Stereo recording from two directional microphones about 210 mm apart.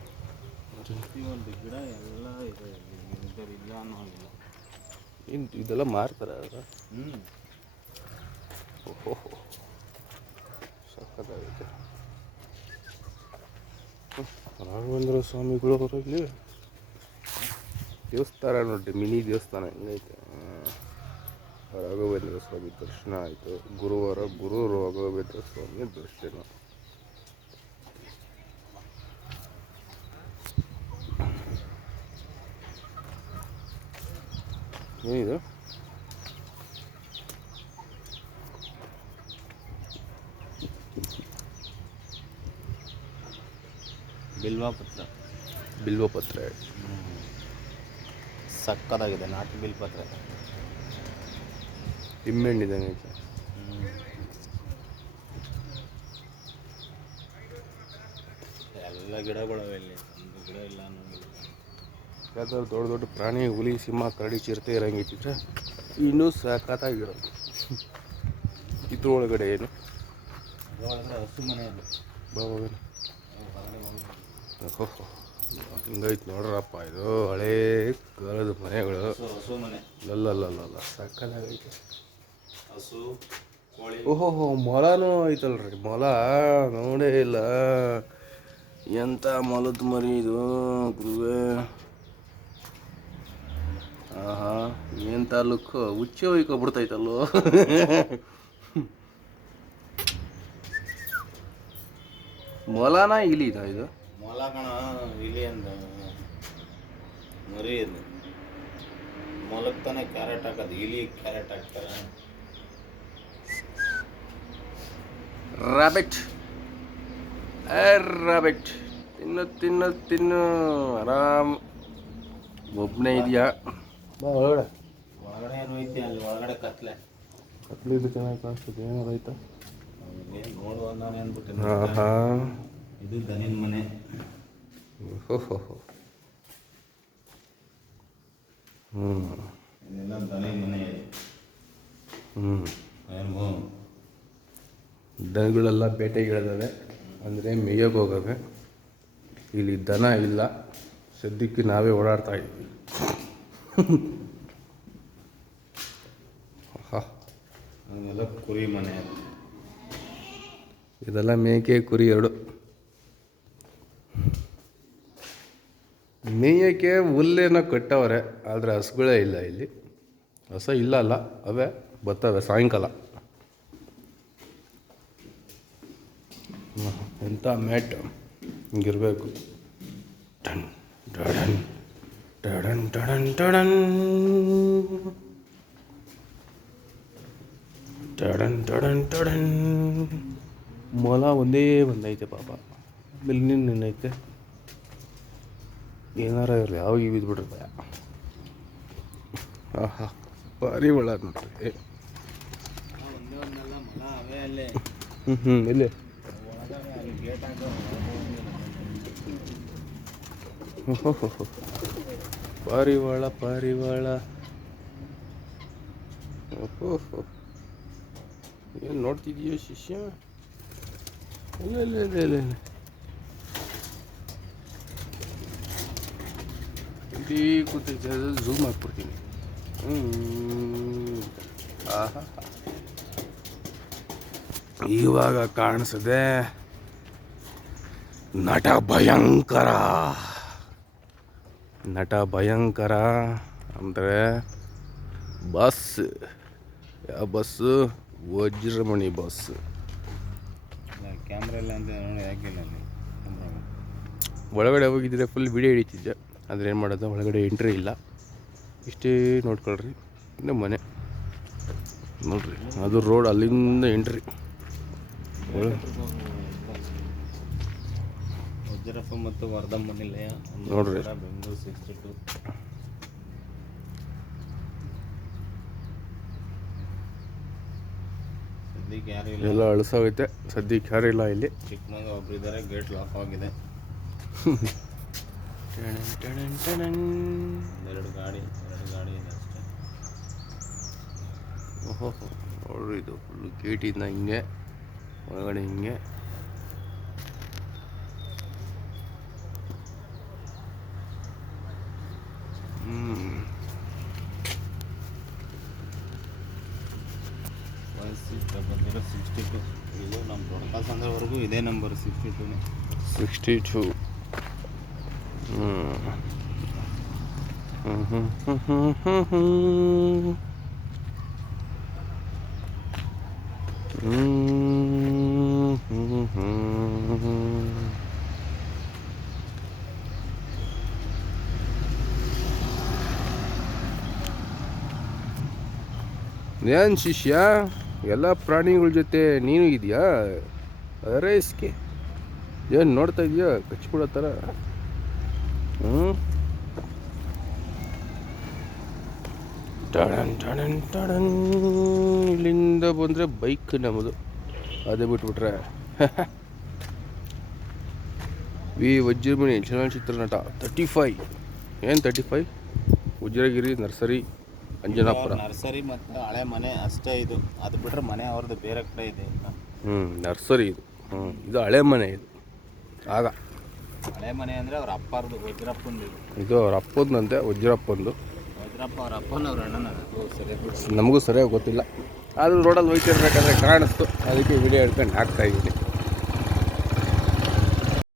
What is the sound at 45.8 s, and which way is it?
Speech, 5° right (ahead or behind).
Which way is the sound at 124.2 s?
15° left (ahead or behind).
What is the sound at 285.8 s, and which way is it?
Speech, centre (ahead or behind).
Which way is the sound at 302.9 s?
Centre (ahead or behind).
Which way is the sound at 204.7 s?
5° left (ahead or behind).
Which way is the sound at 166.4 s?
Centre (ahead or behind).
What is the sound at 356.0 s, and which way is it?
Speech, 5° left (ahead or behind).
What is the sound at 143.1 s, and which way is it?
Speech, 10° left (ahead or behind).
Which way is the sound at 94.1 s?
5° right (ahead or behind).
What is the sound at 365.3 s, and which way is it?
Speech, 35° left (ahead or behind).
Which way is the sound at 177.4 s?
5° right (ahead or behind).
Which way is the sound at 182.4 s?
15° right (ahead or behind).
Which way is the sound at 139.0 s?
10° right (ahead or behind).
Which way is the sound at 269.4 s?
50° left (ahead or behind).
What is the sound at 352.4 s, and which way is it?
Speech, 5° left (ahead or behind).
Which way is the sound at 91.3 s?
5° left (ahead or behind).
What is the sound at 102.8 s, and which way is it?
Speech, 5° right (ahead or behind).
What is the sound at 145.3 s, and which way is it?
A man's voice, 5° right (ahead or behind).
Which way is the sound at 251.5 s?
50° right (ahead or behind).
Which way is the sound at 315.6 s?
10° right (ahead or behind).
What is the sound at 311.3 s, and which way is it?
Speech, 50° right (ahead or behind).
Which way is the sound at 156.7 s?
Centre (ahead or behind).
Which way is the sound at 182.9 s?
5° left (ahead or behind).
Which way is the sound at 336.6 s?
Centre (ahead or behind).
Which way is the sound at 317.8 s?
5° right (ahead or behind).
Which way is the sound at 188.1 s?
5° right (ahead or behind).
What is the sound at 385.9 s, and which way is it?
Vehicle, 15° right (ahead or behind).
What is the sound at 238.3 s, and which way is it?
Speech, centre (ahead or behind).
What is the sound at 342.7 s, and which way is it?
Speech, 5° right (ahead or behind).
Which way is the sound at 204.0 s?
50° left (ahead or behind).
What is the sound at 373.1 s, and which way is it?
Speech, centre (ahead or behind).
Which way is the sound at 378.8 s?
5° left (ahead or behind).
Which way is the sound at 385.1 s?
5° right (ahead or behind).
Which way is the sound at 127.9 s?
15° right (ahead or behind).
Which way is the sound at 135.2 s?
Centre (ahead or behind).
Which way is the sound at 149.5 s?
10° right (ahead or behind).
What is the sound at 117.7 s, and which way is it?
Speech, 5° right (ahead or behind).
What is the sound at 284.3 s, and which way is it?
Speech, 10° right (ahead or behind).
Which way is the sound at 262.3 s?
5° right (ahead or behind).